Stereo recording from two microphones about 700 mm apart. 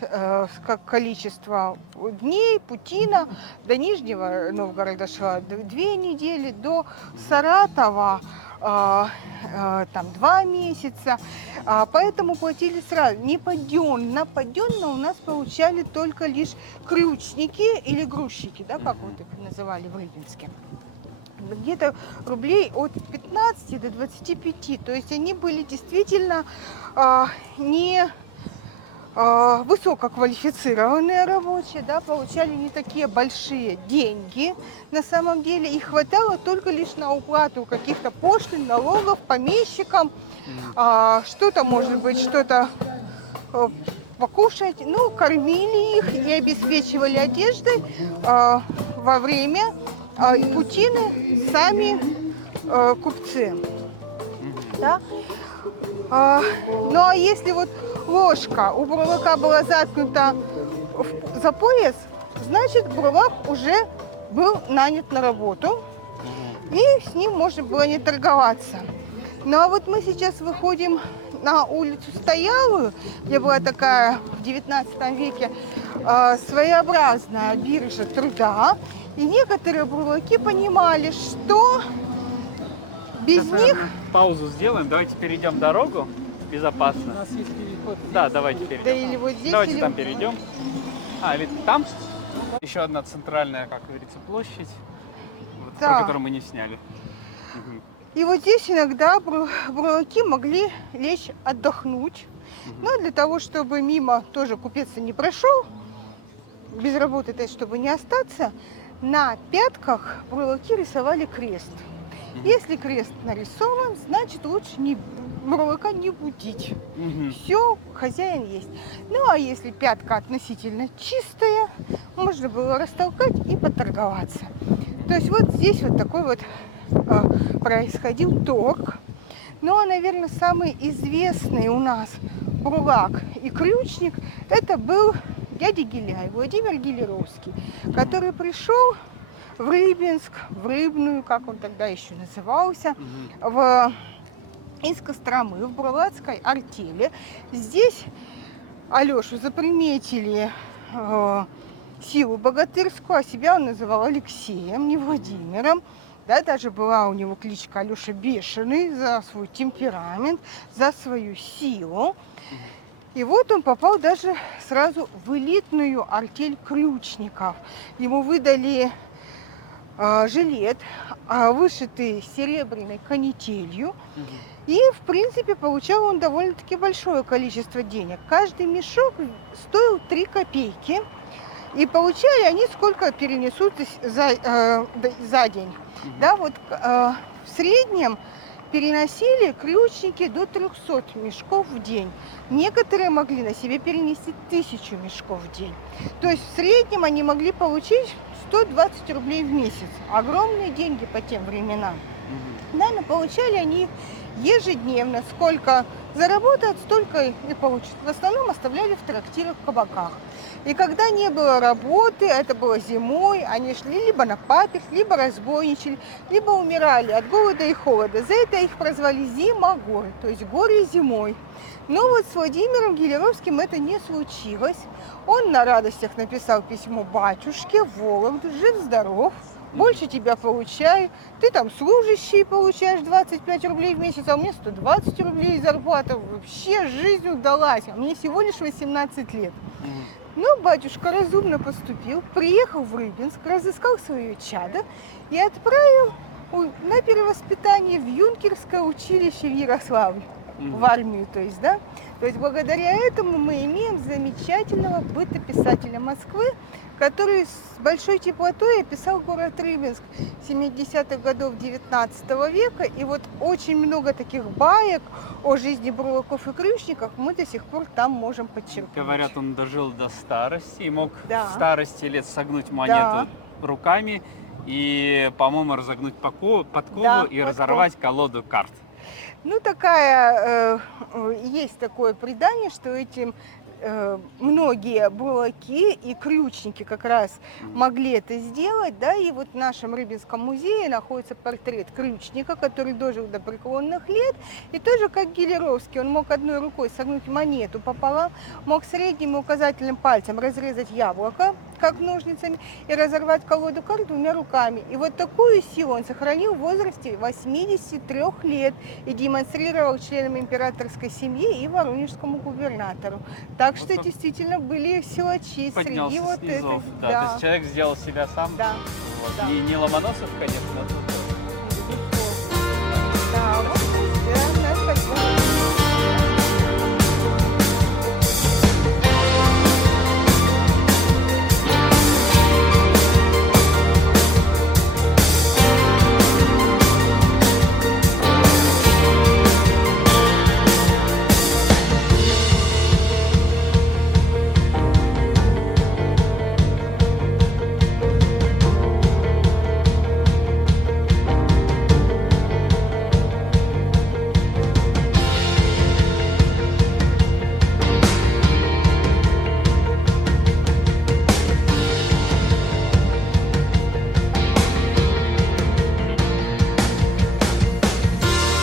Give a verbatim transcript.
количество дней Путина. До Нижнего Новгорода шла две недели, до Саратова там два месяца, поэтому платили сразу. Не паденно, паденно у нас получали только лишь крючники или грузчики, да, как вот их называли в Рыбинске. Где-то рублей от пятнадцати до двадцати пяти, то есть они были действительно а, не а, высококвалифицированные рабочие, да, получали не такие большие деньги на самом деле, и хватало только лишь на уплату каких-то пошлин, налогов помещикам, а, что-то может быть, что-то а, покушать, ну, кормили их и обеспечивали одеждой а, во время а, Путины сами а, купцы, да? А, ну а если вот ложка у бурлака была заткнута в, за пояс, значит бурлак уже был нанят на работу, и с ним можно было не торговаться. Ну а вот мы сейчас выходим на улицу Стоялую, где была такая в девятнадцатом веке э, своеобразная биржа труда, и некоторые бурлаки понимали, что без сейчас них... Паузу сделаем, давайте перейдем дорогу безопасно. У нас есть переход. Да, давайте перейдем. Да, или вот здесь, давайте или... там перейдем. А, или там еще одна центральная, как говорится, площадь, вот, да, про которую мы не сняли. Угу. И вот здесь иногда бурлаки могли лечь отдохнуть. Угу. Но для того, чтобы мимо тоже купец не прошел, без работы, то есть, чтобы не остаться, на пятках бурлаки рисовали крест. Угу. Если крест нарисован, значит лучше не, бурлака не будить. Угу. Все, хозяин есть. Ну а если пятка относительно чистая, можно было растолкать и поторговаться. То есть вот здесь вот такой вот происходил торг. Ну, а, наверное, самый известный у нас бурлак и крючник — это был дядя Гиляй, Владимир Гилеровский, который пришел в Рыбинск, в Рыбную, как он тогда еще назывался, в, из Костромы, в бурлацкой артели. Здесь Алешу заприметили э, силу богатырскую, а себя он называл Алексеем, не Владимиром. Да, даже была у него кличка Алеша Бешеный за свой темперамент, за свою силу. И вот он попал даже сразу в элитную артель крючников. Ему выдали э, жилет, э, вышитый серебряной канителью. Угу. И, в принципе, получал он довольно-таки большое количество денег. Каждый мешок стоил три копейки. И получали они сколько перенесут за, э, за день. Угу. Да, вот э, в среднем переносили крючники до трёхсот мешков в день. Некоторые могли на себе перенести тысячу мешков. мешков в день. То есть в среднем они могли получить сто двадцать рублей в месяц. Огромные деньги по тем временам. Угу. Да, но получали они ежедневно. Сколько заработают, столько и получат. В основном оставляли в трактирах, в кабаках. И когда не было работы, это было зимой, они шли либо на паперть, либо разбойничали, либо умирали от голода и холода. За это их прозвали зимогоры, то есть горы зимой. Но вот с Владимиром Гелеровским это не случилось. Он на радостях написал письмо батюшке в Вологду: жив-здоров, больше тебя получаю, ты там служащий получаешь двадцать пять рублей в месяц, а у меня сто двадцать рублей зарплата, вообще жизнь удалась, а мне всего лишь восемнадцать лет. Но батюшка разумно поступил, приехал в Рыбинск, разыскал свое чадо и отправил на перевоспитание в юнкерское училище в Ярославль, mm-hmm. в армию, то есть, да. То есть благодаря этому мы имеем замечательного бытописателя Москвы, который с большой теплотой описал город Рыбинск семидесятых годов девятнадцатого века. И вот очень много таких баек о жизни бурлаков и крючников мы до сих пор там можем подчеркнуть. Говорят, он дожил до старости и мог да. в старости лет согнуть монету да. руками и, по-моему, разогнуть подкову да, и подков. разорвать колоду карт. Ну, такая, э, есть такое предание, что этим э, многие бурлаки и крючники как раз могли это сделать, да, и вот в нашем Рыбинском музее находится портрет крючника, который дожил до преклонных лет, и тоже как Гелеровский, он мог одной рукой согнуть монету пополам, мог средним и указательным пальцем разрезать яблоко, как ножницами, и разорвать колоду карт двумя руками. И вот такую силу он сохранил в возрасте восьмидесяти трёх лет и демонстрировал членам императорской семьи и воронежскому губернатору. Так вот что действительно были силачи среди вот этих. Да, да. То есть человек сделал себя сам. Да. Вот. Да. Не, не Ломоносов, конечно, но да, вот, да, да,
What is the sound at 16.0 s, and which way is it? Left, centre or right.
Speech, right.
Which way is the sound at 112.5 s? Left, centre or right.
Right.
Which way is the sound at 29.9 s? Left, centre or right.
Right.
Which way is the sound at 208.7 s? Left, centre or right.
Right.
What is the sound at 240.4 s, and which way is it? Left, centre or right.
Speech, right.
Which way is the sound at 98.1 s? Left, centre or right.
Right.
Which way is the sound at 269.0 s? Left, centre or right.
Left.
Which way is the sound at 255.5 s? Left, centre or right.
Right.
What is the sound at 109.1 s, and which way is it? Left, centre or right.
Speech, right.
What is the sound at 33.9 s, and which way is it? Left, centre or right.
Speech, right.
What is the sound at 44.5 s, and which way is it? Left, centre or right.
Speech, right.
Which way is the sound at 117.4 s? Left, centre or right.
Right.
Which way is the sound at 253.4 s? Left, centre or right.
Right.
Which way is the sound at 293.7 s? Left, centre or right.
Right.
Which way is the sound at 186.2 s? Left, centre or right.
Right.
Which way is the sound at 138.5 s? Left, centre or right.
Right.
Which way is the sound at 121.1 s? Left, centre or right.
Right.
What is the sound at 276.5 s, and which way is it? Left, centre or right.
Speech, left.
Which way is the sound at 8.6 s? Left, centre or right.
Right.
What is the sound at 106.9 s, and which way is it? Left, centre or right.
Speech, right.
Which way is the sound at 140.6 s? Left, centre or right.
Right.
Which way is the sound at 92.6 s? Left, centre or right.
Left.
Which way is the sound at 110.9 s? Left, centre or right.
Right.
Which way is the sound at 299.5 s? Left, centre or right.
Right.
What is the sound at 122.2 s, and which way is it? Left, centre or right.
Speech, right.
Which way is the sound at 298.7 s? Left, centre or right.
Right.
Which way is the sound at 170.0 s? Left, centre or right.
Right.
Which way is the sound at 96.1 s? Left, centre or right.
Left.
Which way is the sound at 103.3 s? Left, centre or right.
Right.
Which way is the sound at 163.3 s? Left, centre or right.
Right.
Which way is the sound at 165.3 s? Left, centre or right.
Right.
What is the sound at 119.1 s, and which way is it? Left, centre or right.
Speech, right.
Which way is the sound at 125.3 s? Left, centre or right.
Right.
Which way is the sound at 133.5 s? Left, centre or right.
Right.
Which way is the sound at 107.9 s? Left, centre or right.
Right.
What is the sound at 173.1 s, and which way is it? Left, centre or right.
Speech, right.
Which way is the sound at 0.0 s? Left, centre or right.
Right.